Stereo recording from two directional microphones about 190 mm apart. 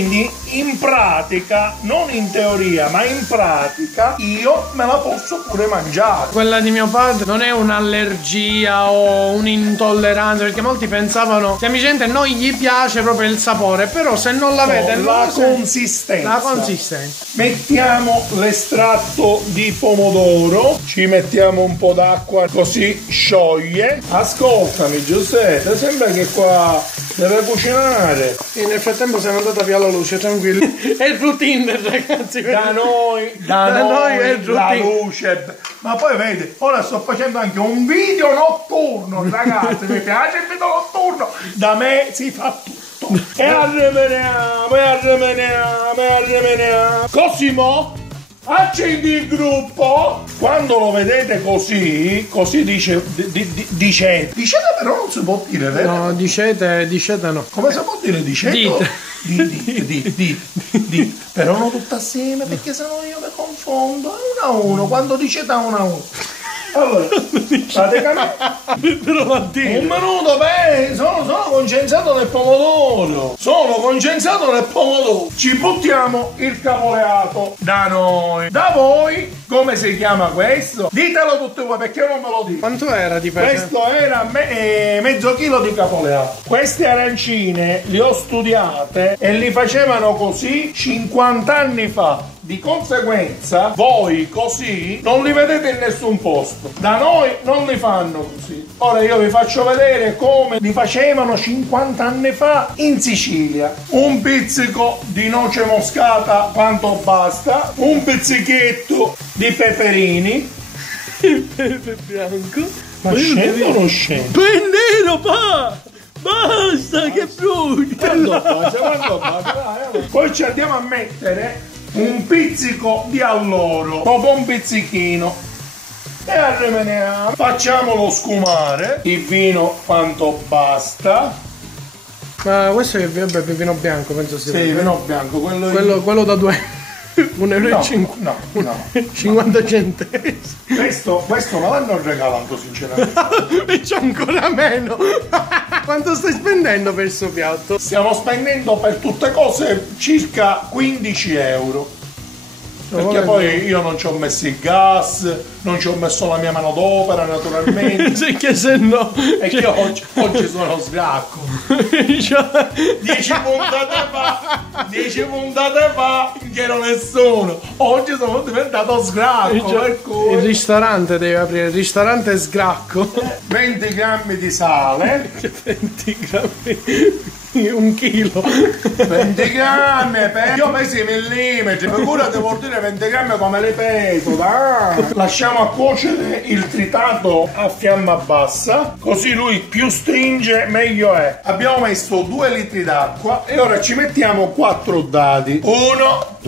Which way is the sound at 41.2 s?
5° right (ahead or behind).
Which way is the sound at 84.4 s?
Centre (ahead or behind).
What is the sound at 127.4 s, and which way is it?
Speech, centre (ahead or behind).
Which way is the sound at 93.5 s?
5° right (ahead or behind).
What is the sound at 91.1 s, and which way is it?
Speech, 10° right (ahead or behind).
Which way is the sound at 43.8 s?
35° right (ahead or behind).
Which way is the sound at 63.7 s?
5° right (ahead or behind).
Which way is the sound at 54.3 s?
5° right (ahead or behind).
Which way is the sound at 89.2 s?
Centre (ahead or behind).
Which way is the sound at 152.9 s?
Centre (ahead or behind).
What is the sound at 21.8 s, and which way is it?
Speech, 50° right (ahead or behind).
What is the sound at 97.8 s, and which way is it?
Speech, 5° left (ahead or behind).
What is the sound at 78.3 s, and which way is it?
A man's voice, 5° right (ahead or behind).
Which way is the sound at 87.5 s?
35° right (ahead or behind).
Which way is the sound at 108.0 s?
35° right (ahead or behind).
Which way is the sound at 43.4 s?
40° right (ahead or behind).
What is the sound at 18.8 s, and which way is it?
Speech, 40° right (ahead or behind).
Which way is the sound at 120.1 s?
40° right (ahead or behind).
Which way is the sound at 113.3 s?
40° right (ahead or behind).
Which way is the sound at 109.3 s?
30° right (ahead or behind).